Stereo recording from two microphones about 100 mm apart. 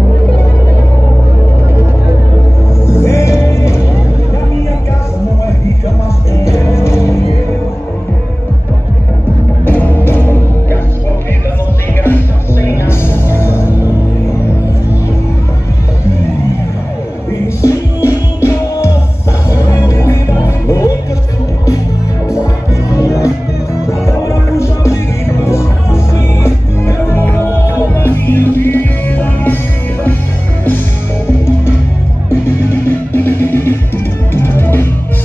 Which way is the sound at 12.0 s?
25° left (ahead or behind).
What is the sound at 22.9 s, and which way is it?
Music, 30° left (ahead or behind).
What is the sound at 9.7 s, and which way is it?
Music, 20° left (ahead or behind).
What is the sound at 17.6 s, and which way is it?
Music, 30° left (ahead or behind).